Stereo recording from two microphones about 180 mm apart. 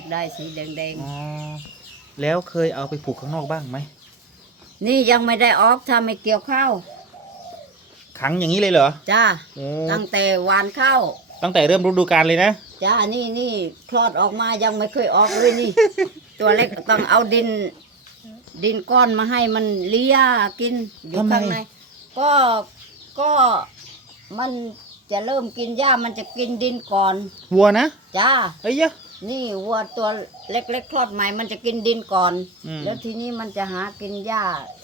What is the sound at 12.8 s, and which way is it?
Speech, 75° right (ahead or behind).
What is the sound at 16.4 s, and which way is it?
Speech, 90° right.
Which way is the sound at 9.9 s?
90° right.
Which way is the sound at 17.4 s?
85° right.